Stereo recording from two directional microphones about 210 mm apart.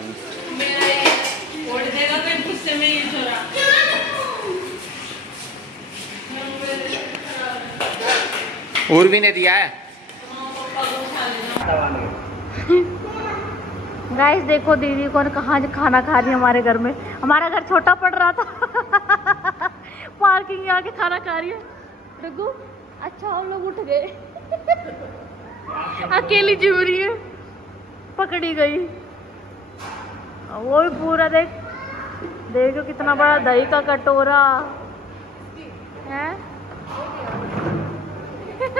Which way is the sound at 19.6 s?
10° left (ahead or behind).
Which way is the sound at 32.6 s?
5° left (ahead or behind).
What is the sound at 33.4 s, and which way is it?
A woman's voice, 20° left (ahead or behind).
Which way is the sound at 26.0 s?
5° right (ahead or behind).